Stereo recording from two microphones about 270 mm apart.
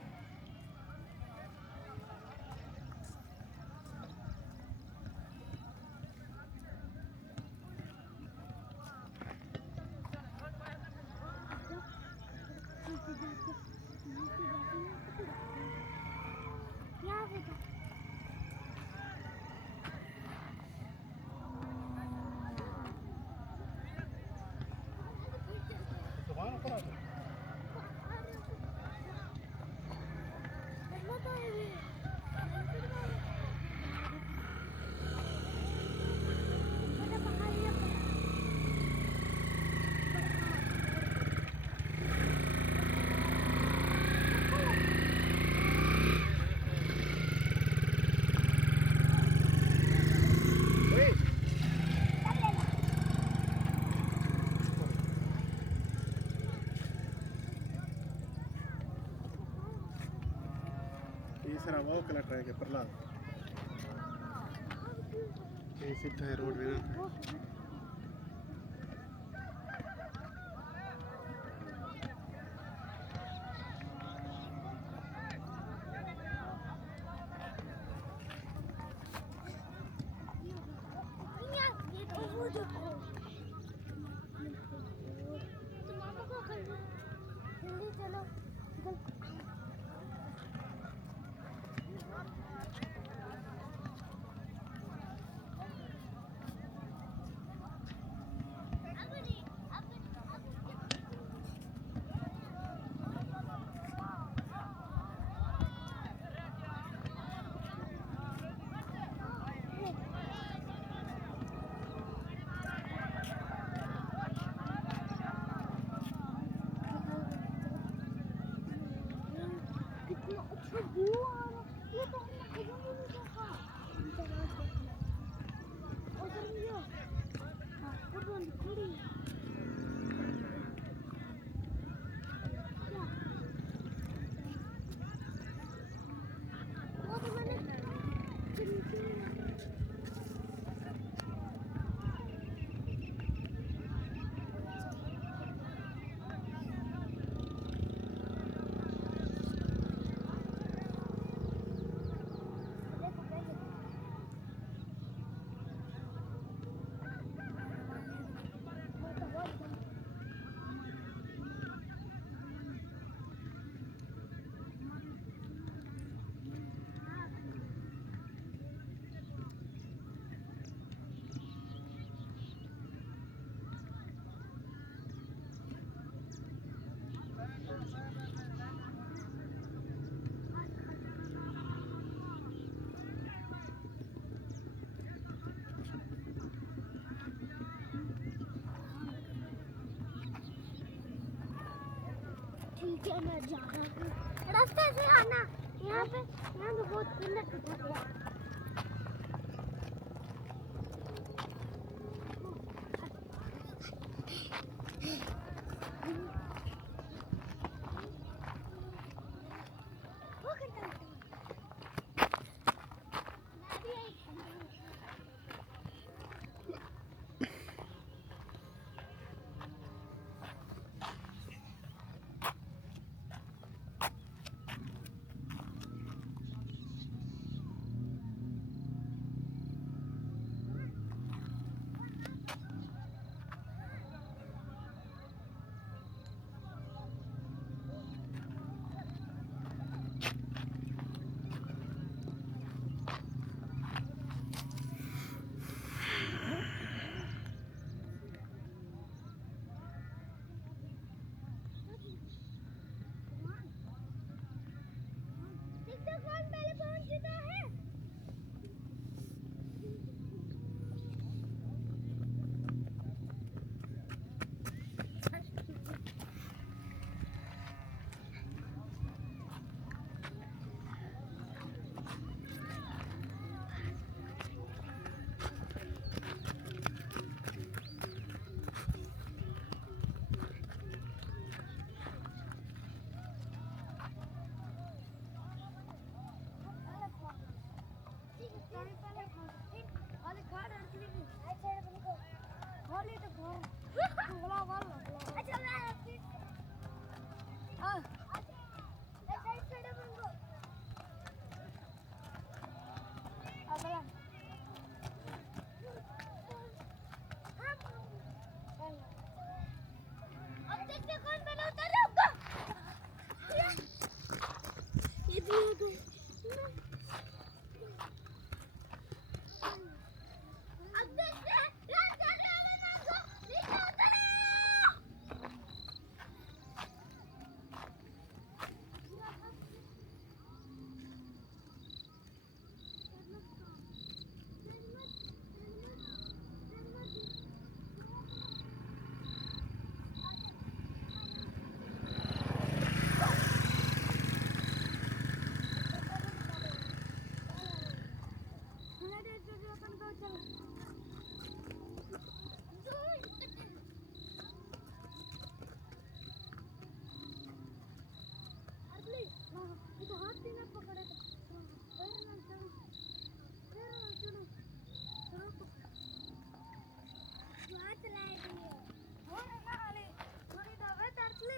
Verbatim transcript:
तीसरा वो colour track है प्रहलाद ये सीधा है रोड में रास्ते से आना यहाँ पे यहाँ पे बहुत सुंदर टूटा हुआ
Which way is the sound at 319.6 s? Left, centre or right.
Centre.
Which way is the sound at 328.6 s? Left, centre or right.
Centre.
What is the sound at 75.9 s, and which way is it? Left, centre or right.
Vehicle, centre.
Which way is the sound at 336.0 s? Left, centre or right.
Right.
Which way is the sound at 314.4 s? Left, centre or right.
Centre.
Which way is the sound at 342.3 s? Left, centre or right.
Centre.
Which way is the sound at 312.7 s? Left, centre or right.
Centre.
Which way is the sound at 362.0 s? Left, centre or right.
Centre.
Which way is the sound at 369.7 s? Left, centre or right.
Centre.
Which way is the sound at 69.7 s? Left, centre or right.
Centre.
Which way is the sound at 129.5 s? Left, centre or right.
Left.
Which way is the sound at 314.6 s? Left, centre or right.
Centre.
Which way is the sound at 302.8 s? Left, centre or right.
Centre.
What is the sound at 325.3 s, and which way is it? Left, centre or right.
Cricket, centre.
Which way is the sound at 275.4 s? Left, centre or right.
Centre.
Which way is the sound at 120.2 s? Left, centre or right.
Centre.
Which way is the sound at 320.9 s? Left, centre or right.
Centre.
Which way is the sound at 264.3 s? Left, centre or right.
Centre.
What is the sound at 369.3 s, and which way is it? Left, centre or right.
Vehicle, centre.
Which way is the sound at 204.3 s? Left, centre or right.
Centre.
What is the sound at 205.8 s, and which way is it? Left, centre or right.
Run, centre.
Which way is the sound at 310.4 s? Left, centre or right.
Centre.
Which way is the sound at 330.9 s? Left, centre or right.
Centre.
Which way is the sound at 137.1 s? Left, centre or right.
Centre.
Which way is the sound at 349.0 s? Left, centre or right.
Centre.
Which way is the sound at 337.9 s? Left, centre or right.
Right.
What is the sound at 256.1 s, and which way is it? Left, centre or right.
Music, centre.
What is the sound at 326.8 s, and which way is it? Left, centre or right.
Music, centre.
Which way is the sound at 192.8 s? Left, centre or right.
Centre.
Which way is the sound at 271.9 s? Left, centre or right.
Centre.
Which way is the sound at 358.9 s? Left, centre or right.
Centre.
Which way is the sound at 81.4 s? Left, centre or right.
Centre.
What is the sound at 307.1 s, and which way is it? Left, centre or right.
Horse, centre.